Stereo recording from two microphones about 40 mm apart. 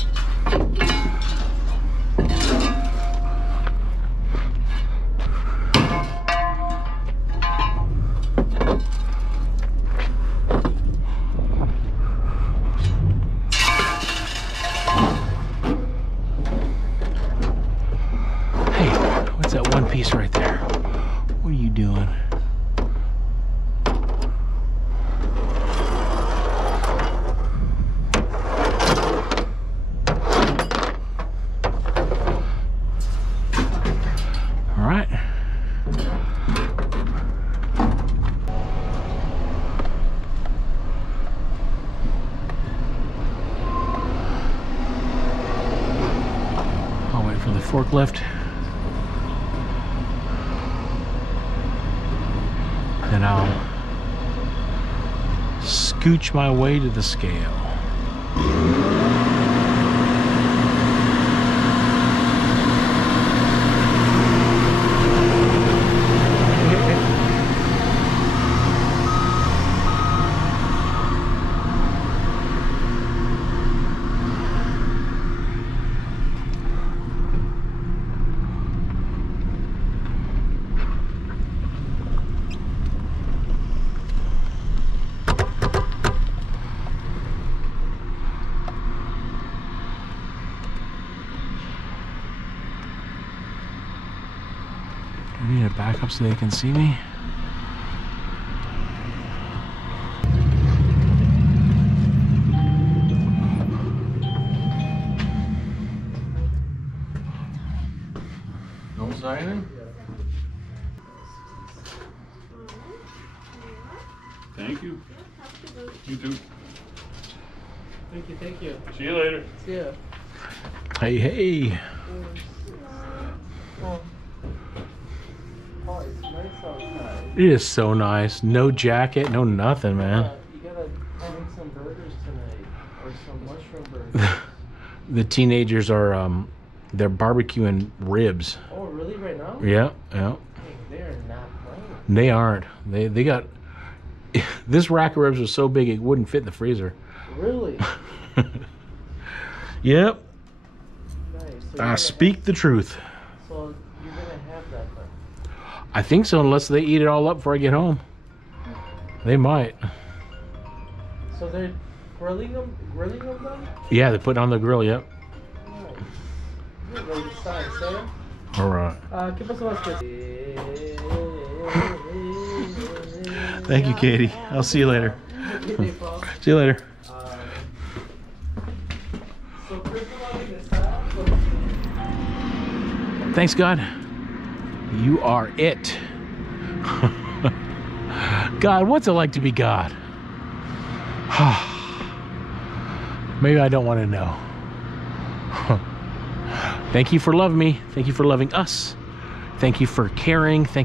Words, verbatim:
That one piece right there. What are you doing? All right. I'll wait for the forklift. Then I'll scooch my way to the scale. I need to back up so they can see me. No signing? Thank you. You too. Thank you, thank you. See you later. See ya. Hey, hey. Oh. Oh, it's nice outside. It is so nice. No jacket, no nothing, man. Uh, you gotta make some burgers tonight, or some mushroom burgers. The teenagers are, um, they're barbecuing ribs. Oh, really? Right now? Yeah, yeah. Hey, they're not playing. They aren't. They they got. This rack of ribs was so big it wouldn't fit in the freezer. Really? Yep. Nice. So I speak have, the truth. So you're gonna have that then? I think so, unless they eat it all up before I get home. They might. So they're grilling them, grilling them then? Yeah, they put it on the grill. Yep. Nice. Ready to start, Sarah? All right. Uh, ¿Qué pasó, Thank you, Katie. I'll see you later. See you later. Thanks, God. You are it. God, what's it like to be God? Maybe I don't want to know. Thank you for loving me. Thank you for loving us. Thank you for caring. Thank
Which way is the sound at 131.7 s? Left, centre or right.
Centre.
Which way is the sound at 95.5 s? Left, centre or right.
Centre.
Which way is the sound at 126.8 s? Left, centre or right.
Centre.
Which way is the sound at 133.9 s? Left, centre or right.
Centre.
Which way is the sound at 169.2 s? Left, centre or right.
Centre.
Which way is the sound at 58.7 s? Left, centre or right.
Centre.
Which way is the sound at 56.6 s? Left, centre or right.
Centre.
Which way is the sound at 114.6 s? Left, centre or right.
Right.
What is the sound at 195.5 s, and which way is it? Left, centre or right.
Vehicle, centre.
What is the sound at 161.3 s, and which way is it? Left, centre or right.
Speech, centre.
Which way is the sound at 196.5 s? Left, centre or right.
Centre.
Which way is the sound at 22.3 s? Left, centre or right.
Centre.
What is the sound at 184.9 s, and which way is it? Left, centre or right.
Speech, centre.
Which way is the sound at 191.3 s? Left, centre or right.
Centre.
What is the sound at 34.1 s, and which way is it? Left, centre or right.
Vehicle, right.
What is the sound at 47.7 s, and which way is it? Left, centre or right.
Speech, centre.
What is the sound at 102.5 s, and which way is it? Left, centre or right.
Vehicle, right.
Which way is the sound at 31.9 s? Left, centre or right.
Right.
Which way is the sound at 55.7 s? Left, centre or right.
Centre.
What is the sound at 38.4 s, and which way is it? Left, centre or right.
Vehicle, centre.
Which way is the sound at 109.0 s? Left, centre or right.
Right.